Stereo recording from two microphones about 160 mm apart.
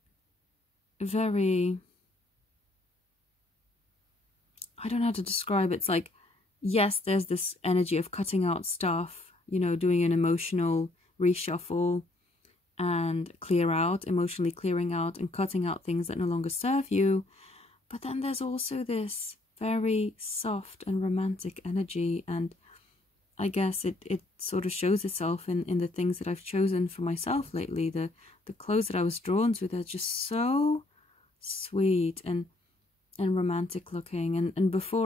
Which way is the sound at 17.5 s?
40° left (ahead or behind).